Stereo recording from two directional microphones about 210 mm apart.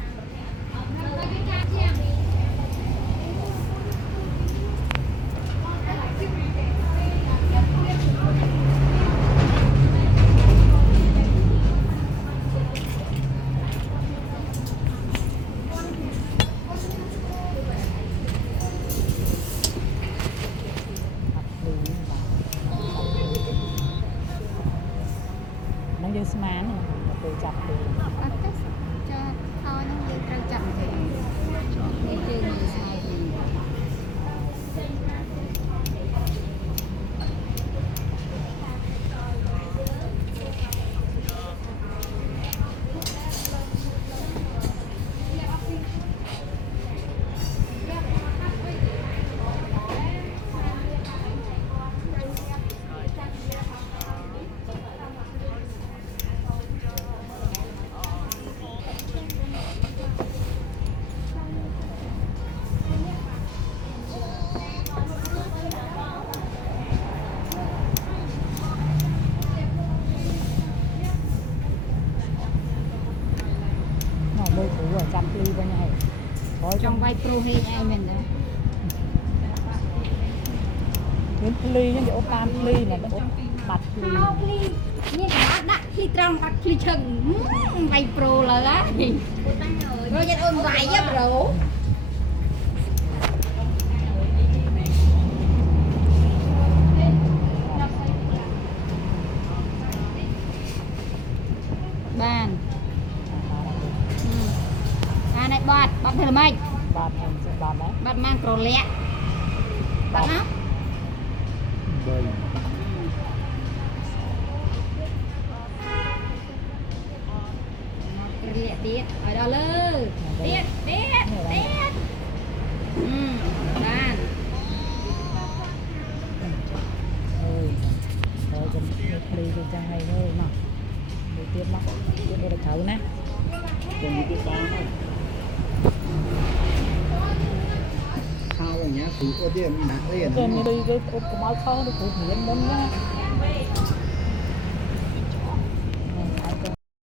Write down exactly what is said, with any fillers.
ស្មានទៅចាប់ទៅអត់ទេចាខោនឹងយើងត្រូវចាប់ទេនេះជើងស្អែកจับลีไปไงจังไว้โปรเฮดไอเหม็นนะเงินลียังเดี๋ยวตามลีเนี่ยบัตรลีนี่บัตรนะที่ตรงบัตรลีchừngไว้โปรเลยáเราจะโอนไหวยับหรูบ้านบาดบาดเท่าไหร่บาดบาดไหมบาดมันโกรเละบาดนะเละเด็ดเอาดอลเลยเด็ดเด็ดเด็ดอืมบ้านเออเราจะพลีจะให้เลยเนาะดูเตี้ยมั้งเตี้ยเราเฉานะเป็นยูทูบบ้างข้าวอย่างเงี้ยถือโอเดียมหนักเลยนะเนี่ยเลยเลยโอ้ผมเอาข้าวให้ผมเห็นมันนะ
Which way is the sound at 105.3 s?
55° left (ahead or behind).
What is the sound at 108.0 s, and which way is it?
A woman's voice, 60° left (ahead or behind).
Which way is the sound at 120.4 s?
55° left (ahead or behind).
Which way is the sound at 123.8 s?
55° left (ahead or behind).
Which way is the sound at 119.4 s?
55° left (ahead or behind).